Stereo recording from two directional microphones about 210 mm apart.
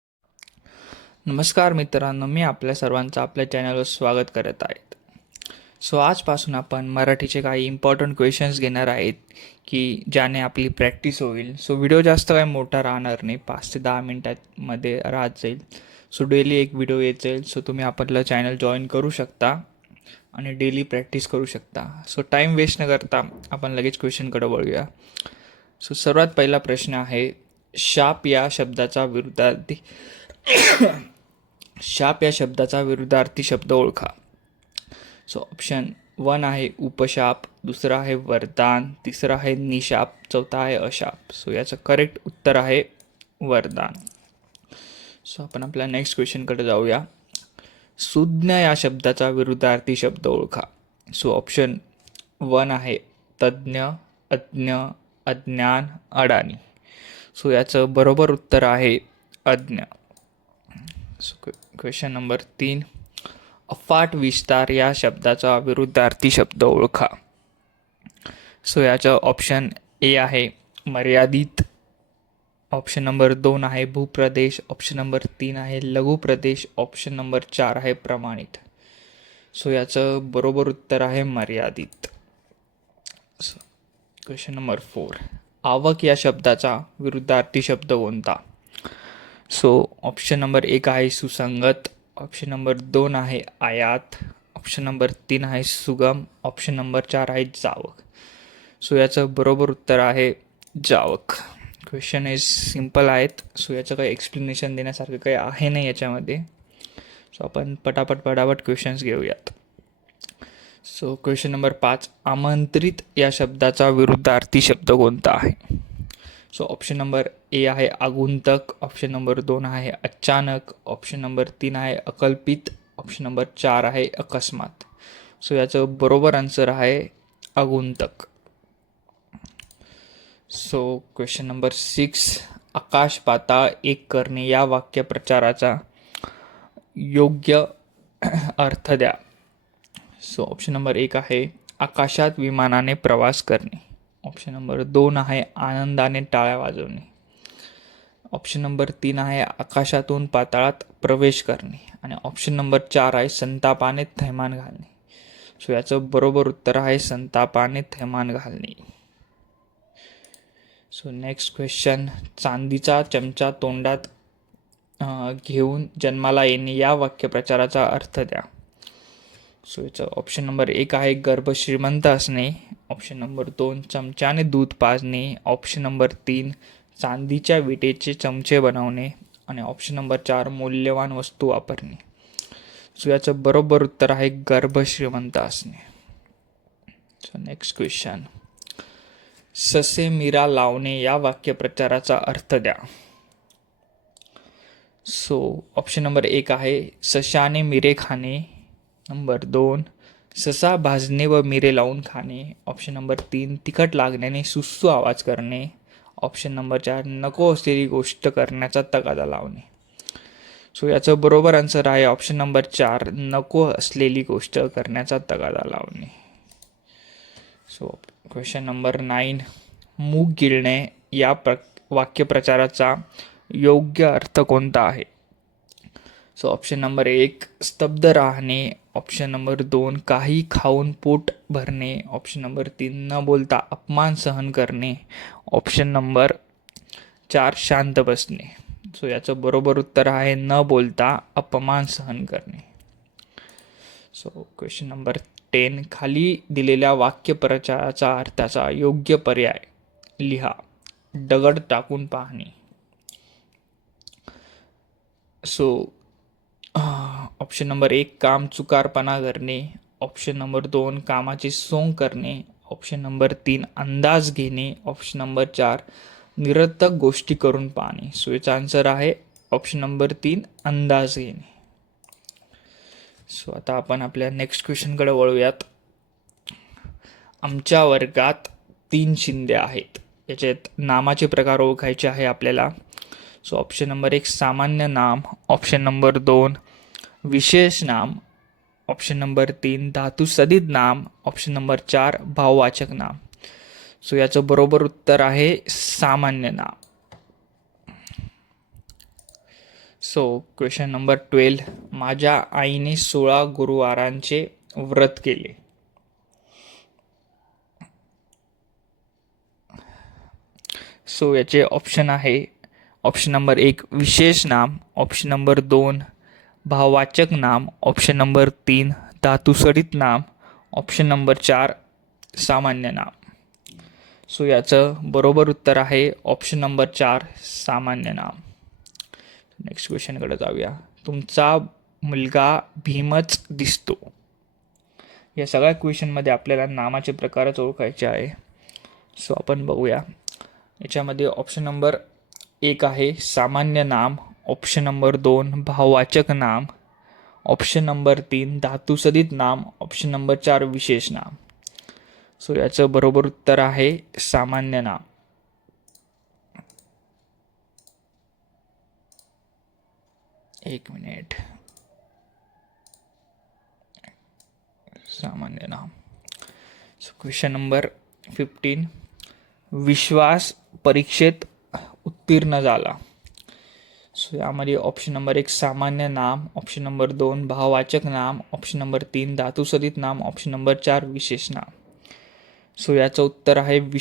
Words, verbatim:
नमस्कार मित्रांनो, मी आपल्या सर्वांचं आपल्या चॅनलवर स्वागत करत आहेत. सो आजपासून आपण मराठीचे काही इम्पॉर्टंट क्वेश्चन्स घेणार आहेत की ज्याने आपली प्रॅक्टिस होईल. सो व्हिडिओ जास्त काही मोठा राहणार नाही, पाच ते दहा मिनटांमध्ये राहत जाईल. सो डेली एक व्हिडिओ येत जाईल. सो तुम्ही आपलं चॅनल जॉईन करू शकता आणि डेली प्रॅक्टिस करू शकता. सो टाईम वेस्ट न करता आपण लगेच क्वेश्चनकडे वळूया. सो सर्वात पहिला प्रश्न आहे, शाप या शब्दाचा विरुद्धार्थी शाप या शब्दाचा विरुद्धार्थी शब्द ओळखा. सो ऑप्शन वन आहे उपशाप, दुसरा आहे वरदान, तिसरा आहे निशाप, चौथा आहे अशाप. सो याचं करेक्ट उत्तर आहे वरदान. सो आपण आपल्या नेक्स्ट क्वेश्चनकडे जाऊया. सुज्ञ या शब्दाचा विरुद्धार्थी शब्द ओळखा. सो ऑप्शन वन आहे तज्ज्ञ, अज्ञ, अज्ञान, अडाणी. सो याचं बरोबर उत्तर आहे अज्ञ. सो क्वेश्चन नंबर तीन, अफाट विस्तार या शब्दाचा विरुद्धार्थी शब्द ओळखा. सो याचं ऑप्शन ए आहे मर्यादित, ऑप्शन नंबर दोन आहे भूप्रदेश, ऑप्शन नंबर तीन आहे लघु प्रदेश, ऑप्शन नंबर चार आहे प्रमाणित. सो याचं बरोबर उत्तर आहे मर्यादित. सो क्वेश्चन नंबर फोर, आवक या शब्दाचा विरुद्धार्थी शब्द कोणता. सो ऑप्शन नंबर एक आहे सुसंगत, ऑप्शन नंबर दोन आहे आयात, ऑप्शन नंबर तीन आहे सुगम, ऑप्शन नंबर चार आहे जावक. सो याचं बरोबर उत्तर आहे जावक. क्वेश्चन हे सिम्पल आहेत. सो याचं काही एक्सप्लेनेशन देण्यासारखं काही आहे नाही याच्यामध्ये. सो आपण पटापट पटापट क्वेश्चन्स घेऊयात. सो क्वेश्चन नंबर पाच, आमंत्रित या शब्दाचा विरुद्धार्थी शब्द कोणता आहे. सो ऑप्शन नंबर ए आहे आगुंतक, ऑप्शन नंबर दोन आहे अचानक, ऑप्शन नंबर तीन आहे अकल्पित, ऑप्शन नंबर चार आहे अकस्मात. सो याचं बरोबर आन्सर आहे आगुंतक. सो क्वेश्चन नंबर सिक्स, आकाश पाताळ एक करणे या वाक्यप्रचाराचा योग्य अर्थ द्या. सो ऑप्शन नंबर एक आहे आकाशात विमानाने प्रवास करणे, ऑप्शन नंबर दोन आहे आनंदाने टाळ्या वाजवणे, ऑप्शन नंबर तीन आहे आकाशातून पाताळात प्रवेश करणे आणि ऑप्शन नंबर चार आहे संतापाने थैमान घालणे. सो याचं बरोबर उत्तर आहे संतापाने थैमान घालणे. सो नेक्स्ट क्वेश्चन, चांदीचा चमचा तोंडात घेऊन जन्माला येणे या वाक्यप्रचाराचा अर्थ द्या. सो याचं ऑप्शन नंबर एक आहे गर्भ श्रीमंत असणे, ऑप्शन नंबर दोन चमच्याने दूध पाजणे, ऑप्शन नंबर तीन चांदीच्या विटेचे चमचे बनवणे आणि ऑप्शन नंबर चार मौल्यवान वस्तू वापरणे. सो याचं बरोबर उत्तर आहे गर्भ श्रीमंत असणे. सो नेक्स्ट क्वेश्चन, ससे मिरा लावणे या वाक्यप्रचाराचा अर्थ द्या. सो ऑप्शन नंबर एक आहे सशाने मिरे खाणे. नंबर दोन ससा भाजणे व मिरे लावून खाणे. ऑप्शन नंबर तीन तिखट लागण्याने सुसू आवाज करणे. ऑप्शन नंबर चार नको असलेली गोष्ट करण्याचा तगादा लावणे. सो याचं बरोबर आन्सर आहे ऑप्शन नंबर चार नको असलेली गोष्ट करण्याचा तगादा लावणे. सो क्वेश्चन नंबर नाईन मूग गिळणे या प्र वाक्यप्रचाराचा योग्य अर्थ कोणता आहे. सो ऑप्शन नंबर एक स्तब्ध राहणे. ऑप्शन नंबर दोन काही खाऊन पोट भरणे. ऑप्शन नंबर तीन न बोलता अपमान सहन करणे. ऑप्शन नंबर चार शांत बसणे. सो याचं बरोबर उत्तर आहे न बोलता अपमान सहन करणे. सो क्वेश्चन नंबर टेन खाली दिलेल्या वाक्यप्रचाराचा अर्थाचा योग्य पर्याय लिहा. दगड टाकून पाहणे. सो ऑप्शन नंबर एक काम चुकारपणा करणे. ऑप्शन नंबर दोन कामाची सोंग करणे. ऑप्शन नंबर तीन अंदाज घेणे. ऑप्शन नंबर चार निरर्थक गोष्टी करून पाहणे. सो याचा आन्सर आहे ऑप्शन नंबर तीन अंदाज घेणे. सो आता आपण आपल्या नेक्स्ट क्वेश्चनकडे वळूयात. आमच्या वर्गात तीन शिंदे आहेत. याच्यात नामाचे प्रकार ओळखायचे आहे आपल्याला. सो ऑप्शन नंबर एक सामान्य नाम. ऑप्शन नंबर दोन विशेष नाम. ऑप्शन नंबर तीन धातुसदित नाम. ऑप्शन नंबर चार भाववाचक नाम. सो याचं बरोबर उत्तर आहे सामान्य नाम. सो क्वेश्चन नंबर ट्वेल्व माझ्या आईने सोळा गुरुवारांचे व्रत केले. सो याचे ऑप्शन आहे ऑप्शन नंबर एक विशेष नाम. ऑप्शन नंबर दोन भाववाचक नाम. ऑप्शन नंबर तीन धातुसदित नाम. ऑप्शन नंबर चार सामान्य नाम. सो याचं बरोबर उत्तर आहे ऑप्शन नंबर चार सामान्य नाम. नेक्स्ट क्वेश्चनकडे जाऊया. तुमचा मुलगा भीमच दिसतो. या सगळ्या क्वेश्चनमध्ये आपल्याला नामाचे प्रकारच ओळखायचे आहे. सो आपण बघूया. याच्यामध्ये ऑप्शन नंबर एक आहे सामान्य नाम. ऑप्शन नंबर दोन भाववाचक नाम. ऑप्शन नंबर तीन धातुसदित नाम. ऑप्शन नंबर चार विशेष नाम. सो याचं बरोबर उत्तर आहे सामान्य नाम. एक मिनिट. सामान्य नाम. सो क्वेश्चन नंबर फिफ्टीन विश्वास परीक्षेत उत्तीर्ण झाला. सो यामध्ये ऑप्शन नंबर एक सामान्य नाम. ऑप्शन नंबर दोन भाववाचक नाम. ऑप्शन नंबर तीन धातुसदित नाम. ऑप्शन नंबर चार विशेष नाम. सो याचं उत्तर आहे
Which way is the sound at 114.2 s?
55° right (ahead or behind).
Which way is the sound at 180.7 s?
30° right (ahead or behind).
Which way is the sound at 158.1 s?
35° right (ahead or behind).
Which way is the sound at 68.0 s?
40° right (ahead or behind).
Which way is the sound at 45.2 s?
35° right (ahead or behind).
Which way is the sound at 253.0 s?
30° right (ahead or behind).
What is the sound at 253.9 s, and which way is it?
Chewing, 25° right (ahead or behind).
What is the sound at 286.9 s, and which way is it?
Speech, 35° right (ahead or behind).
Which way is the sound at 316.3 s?
40° right (ahead or behind).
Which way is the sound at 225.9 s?
30° right (ahead or behind).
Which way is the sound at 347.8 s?
20° right (ahead or behind).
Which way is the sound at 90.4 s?
40° right (ahead or behind).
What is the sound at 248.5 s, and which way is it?
Speech, 35° right (ahead or behind).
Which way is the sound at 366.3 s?
30° right (ahead or behind).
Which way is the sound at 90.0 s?
40° right (ahead or behind).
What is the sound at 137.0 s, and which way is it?
Speech, 35° right (ahead or behind).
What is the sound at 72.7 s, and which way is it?
Speech, 40° right (ahead or behind).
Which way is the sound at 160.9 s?
30° right (ahead or behind).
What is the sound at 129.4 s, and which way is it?
Speech, 30° right (ahead or behind).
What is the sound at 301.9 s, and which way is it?
Speech, 30° right (ahead or behind).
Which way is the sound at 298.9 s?
35° right (ahead or behind).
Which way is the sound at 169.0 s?
20° right (ahead or behind).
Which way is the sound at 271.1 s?
30° right (ahead or behind).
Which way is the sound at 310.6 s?
40° right (ahead or behind).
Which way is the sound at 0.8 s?
35° right (ahead or behind).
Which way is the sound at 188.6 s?
30° right (ahead or behind).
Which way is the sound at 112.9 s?
35° right (ahead or behind).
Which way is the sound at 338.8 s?
45° right (ahead or behind).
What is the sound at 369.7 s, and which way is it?
Speech, 50° right (ahead or behind).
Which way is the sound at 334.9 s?
45° right (ahead or behind).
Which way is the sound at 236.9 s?
35° right (ahead or behind).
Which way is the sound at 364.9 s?
30° right (ahead or behind).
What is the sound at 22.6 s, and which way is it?
Speech, 40° right (ahead or behind).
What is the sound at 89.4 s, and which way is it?
Speech, 55° right (ahead or behind).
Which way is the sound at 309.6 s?
30° right (ahead or behind).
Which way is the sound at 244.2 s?
35° right (ahead or behind).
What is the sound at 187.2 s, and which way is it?
Speech, 35° right (ahead or behind).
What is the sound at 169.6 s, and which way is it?
Speech, 35° right (ahead or behind).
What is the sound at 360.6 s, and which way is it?
Speech, 30° right (ahead or behind).